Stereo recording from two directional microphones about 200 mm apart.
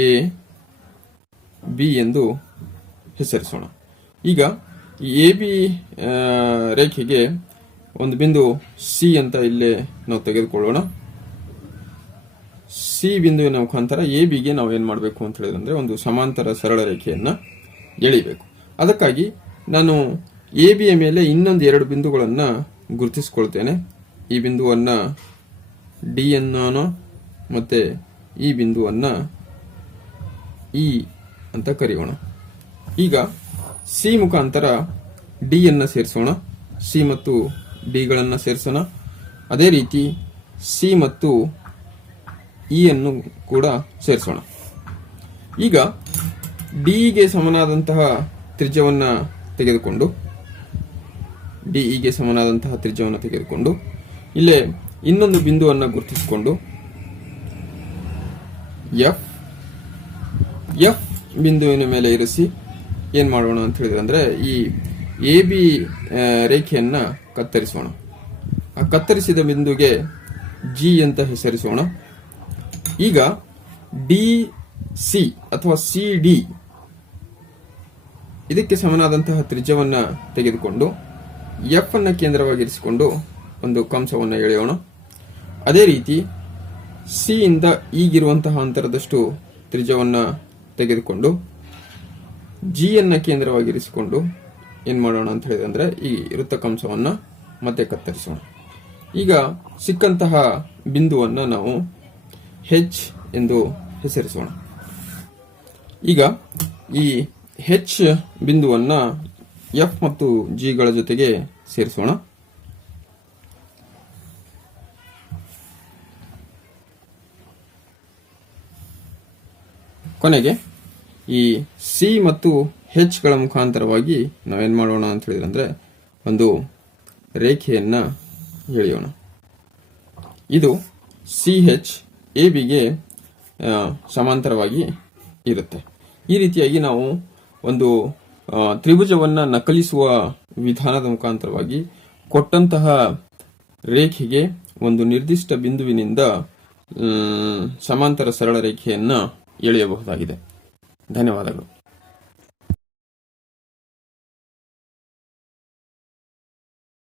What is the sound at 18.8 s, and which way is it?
Speech, 35° right (ahead or behind).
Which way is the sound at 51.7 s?
45° right (ahead or behind).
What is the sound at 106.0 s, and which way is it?
Speech, 30° right (ahead or behind).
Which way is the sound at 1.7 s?
40° right (ahead or behind).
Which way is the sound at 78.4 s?
40° right (ahead or behind).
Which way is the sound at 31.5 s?
45° right (ahead or behind).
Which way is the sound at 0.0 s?
40° right (ahead or behind).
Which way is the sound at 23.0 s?
45° right (ahead or behind).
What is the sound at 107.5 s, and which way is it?
Speech, 40° right (ahead or behind).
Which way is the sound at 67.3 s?
45° right (ahead or behind).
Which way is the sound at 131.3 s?
35° right (ahead or behind).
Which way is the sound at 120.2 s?
25° right (ahead or behind).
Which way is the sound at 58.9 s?
40° right (ahead or behind).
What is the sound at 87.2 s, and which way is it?
Speech, 35° right (ahead or behind).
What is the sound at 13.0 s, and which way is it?
Speech, 40° right (ahead or behind).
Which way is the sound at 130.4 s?
35° right (ahead or behind).